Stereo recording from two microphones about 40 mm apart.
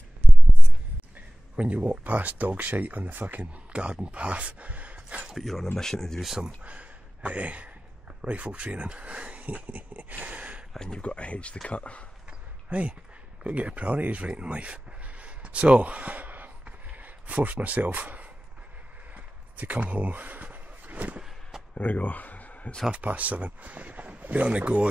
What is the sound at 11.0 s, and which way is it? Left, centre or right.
Speech, left.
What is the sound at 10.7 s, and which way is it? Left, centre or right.
Speech, centre.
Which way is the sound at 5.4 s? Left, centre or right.
Centre.